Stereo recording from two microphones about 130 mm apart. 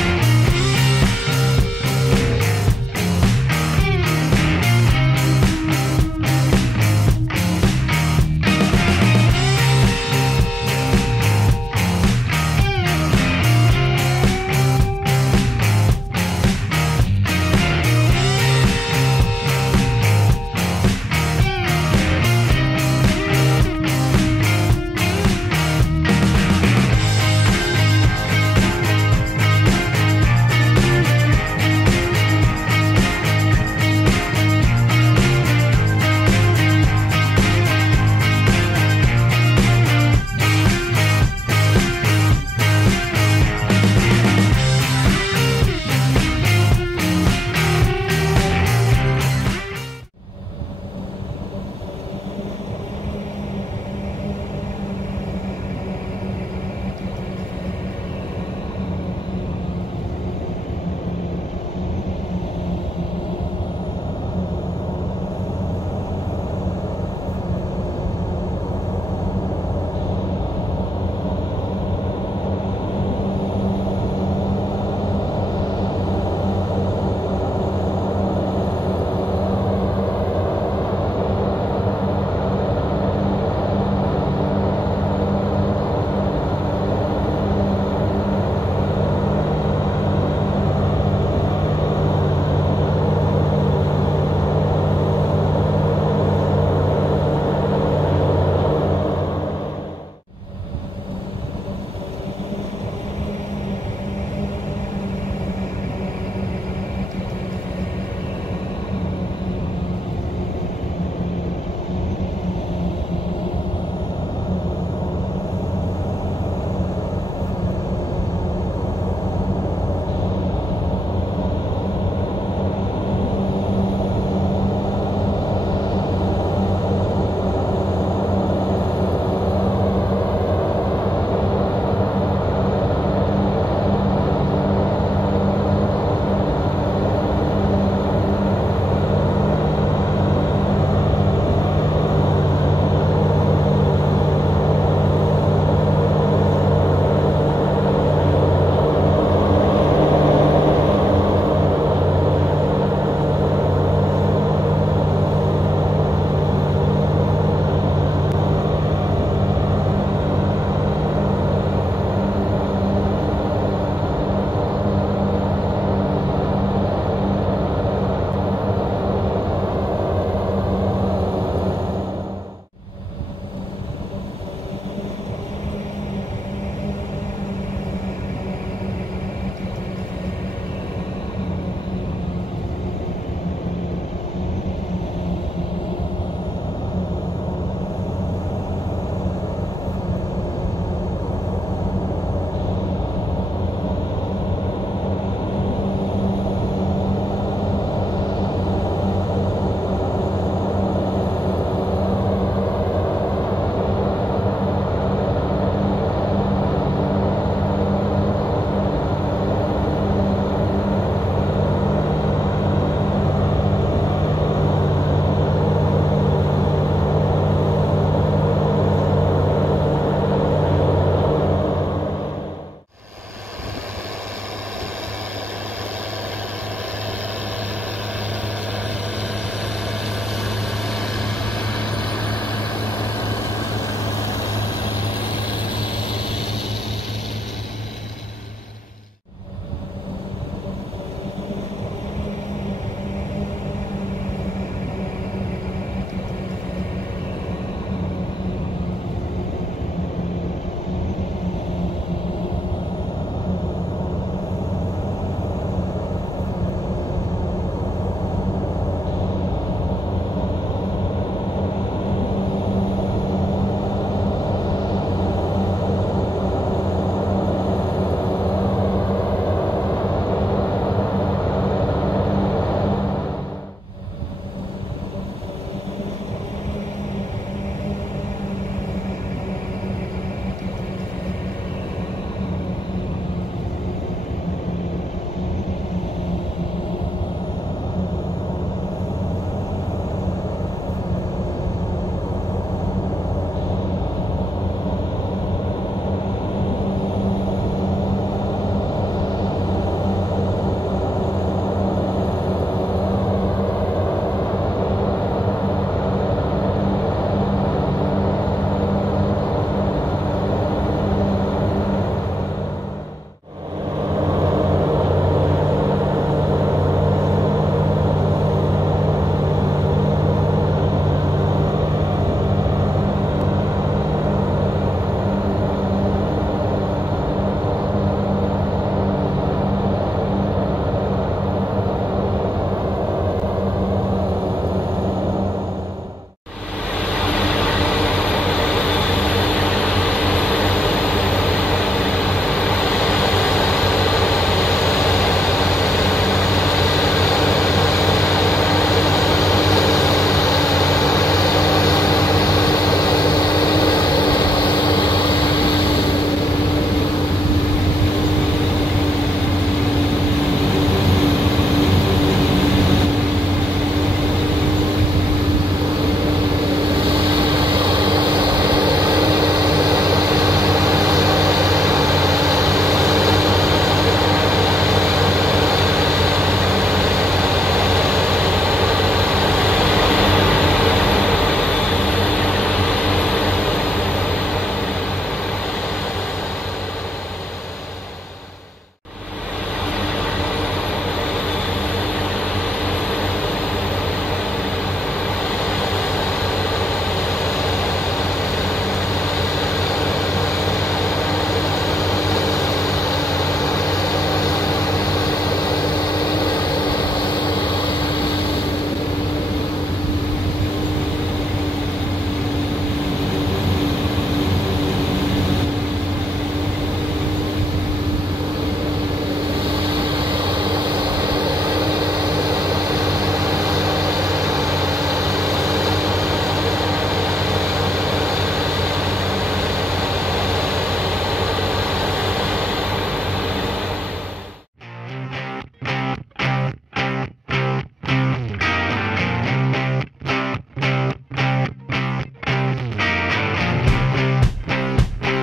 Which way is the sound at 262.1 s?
35° left (ahead or behind).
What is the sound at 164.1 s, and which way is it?
Vehicle, 15° right (ahead or behind).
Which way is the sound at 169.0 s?
30° right (ahead or behind).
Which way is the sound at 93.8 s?
25° left (ahead or behind).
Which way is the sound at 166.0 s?
30° right (ahead or behind).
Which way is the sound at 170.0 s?
15° right (ahead or behind).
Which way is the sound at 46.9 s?
Centre (ahead or behind).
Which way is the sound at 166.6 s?
10° right (ahead or behind).